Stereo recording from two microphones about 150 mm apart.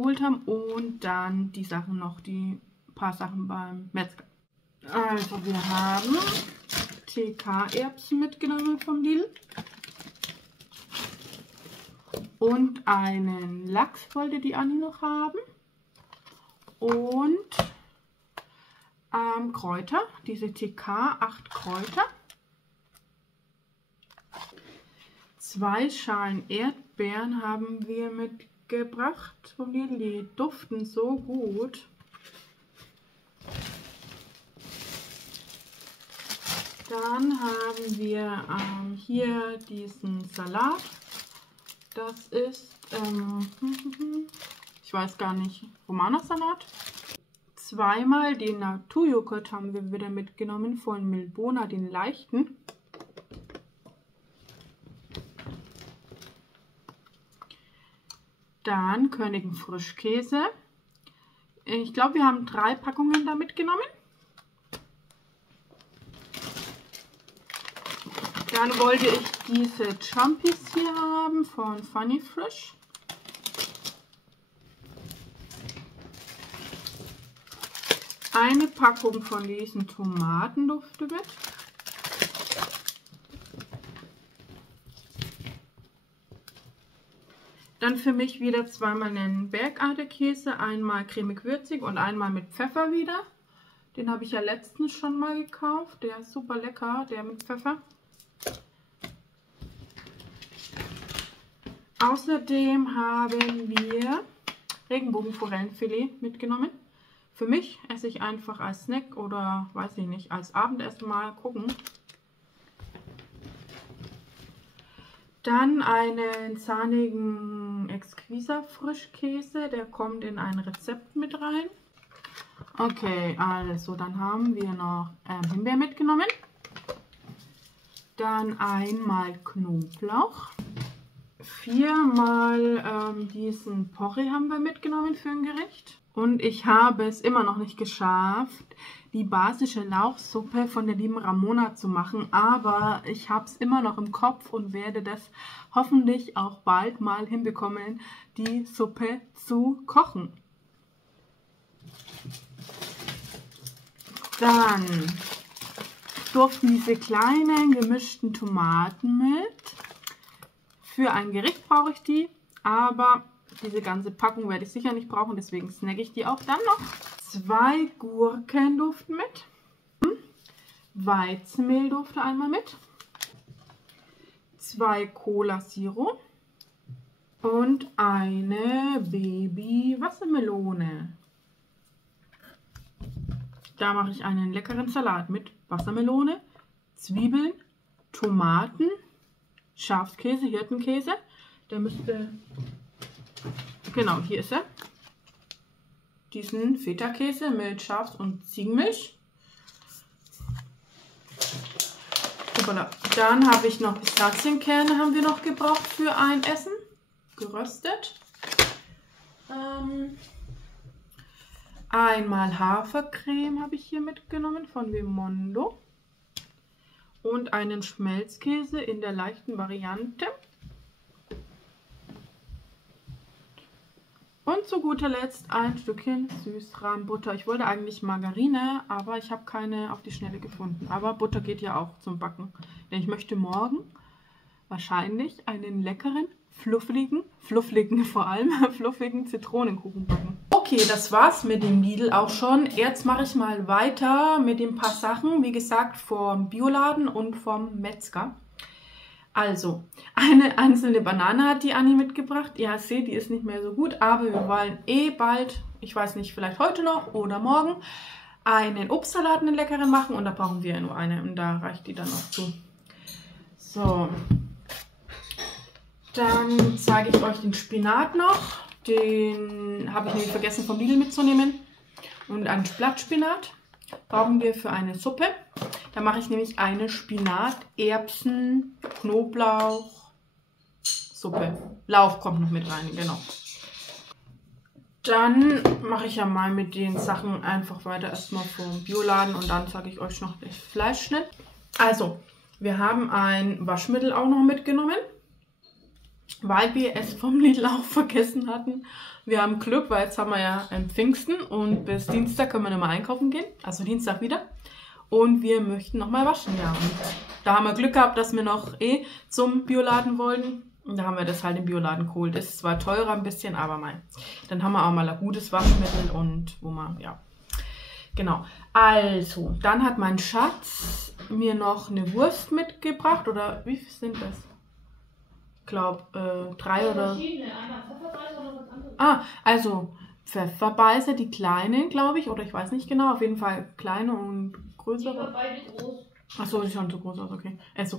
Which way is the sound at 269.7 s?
5° left (ahead or behind).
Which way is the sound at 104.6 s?
5° left (ahead or behind).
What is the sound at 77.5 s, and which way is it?
Crumpling, centre (ahead or behind).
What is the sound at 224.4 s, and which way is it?
Speech, 5° left (ahead or behind).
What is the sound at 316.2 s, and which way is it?
Speech, centre (ahead or behind).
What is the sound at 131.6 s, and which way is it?
Speech, centre (ahead or behind).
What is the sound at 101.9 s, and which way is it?
Speech, centre (ahead or behind).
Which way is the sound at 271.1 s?
Centre (ahead or behind).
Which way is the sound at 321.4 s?
10° left (ahead or behind).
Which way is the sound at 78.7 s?
5° left (ahead or behind).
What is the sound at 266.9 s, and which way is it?
Speech, 15° right (ahead or behind).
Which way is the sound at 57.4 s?
Centre (ahead or behind).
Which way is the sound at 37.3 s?
Centre (ahead or behind).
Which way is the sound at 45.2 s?
5° left (ahead or behind).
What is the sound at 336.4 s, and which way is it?
Speech, 5° left (ahead or behind).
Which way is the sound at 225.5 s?
10° left (ahead or behind).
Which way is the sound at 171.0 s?
5° left (ahead or behind).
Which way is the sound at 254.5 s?
Centre (ahead or behind).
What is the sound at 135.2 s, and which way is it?
Speech, centre (ahead or behind).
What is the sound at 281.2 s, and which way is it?
Speech, centre (ahead or behind).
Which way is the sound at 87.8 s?
Centre (ahead or behind).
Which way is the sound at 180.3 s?
10° left (ahead or behind).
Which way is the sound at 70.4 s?
15° right (ahead or behind).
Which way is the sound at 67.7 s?
Centre (ahead or behind).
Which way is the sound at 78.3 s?
5° left (ahead or behind).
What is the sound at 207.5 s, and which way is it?
Speech, 10° left (ahead or behind).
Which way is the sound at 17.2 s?
Centre (ahead or behind).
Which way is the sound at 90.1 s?
Centre (ahead or behind).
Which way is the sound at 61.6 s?
5° left (ahead or behind).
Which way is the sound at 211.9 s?
Centre (ahead or behind).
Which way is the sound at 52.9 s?
20° right (ahead or behind).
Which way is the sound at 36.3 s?
10° right (ahead or behind).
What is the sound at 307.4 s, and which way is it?
Speech, centre (ahead or behind).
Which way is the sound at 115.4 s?
Centre (ahead or behind).